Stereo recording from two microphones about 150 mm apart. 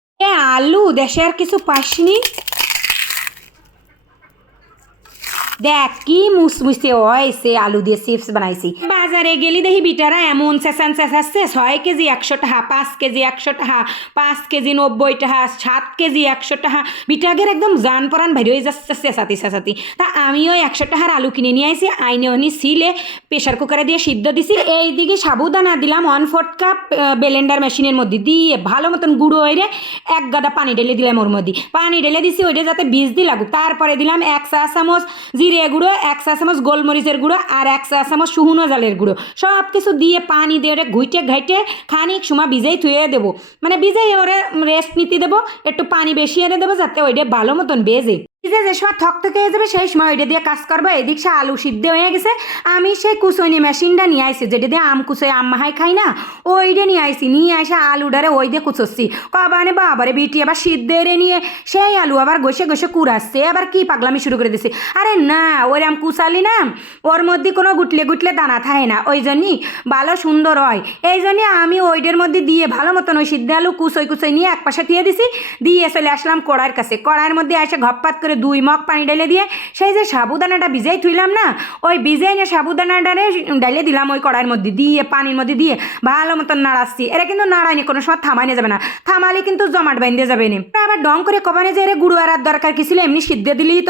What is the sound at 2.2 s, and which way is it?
Coin, 20° left (ahead or behind).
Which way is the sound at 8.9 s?
35° right (ahead or behind).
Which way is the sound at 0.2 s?
35° right (ahead or behind).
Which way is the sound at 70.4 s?
20° right (ahead or behind).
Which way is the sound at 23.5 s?
40° right (ahead or behind).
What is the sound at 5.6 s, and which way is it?
A woman's voice, 35° right (ahead or behind).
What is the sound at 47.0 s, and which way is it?
A woman's voice, 35° right (ahead or behind).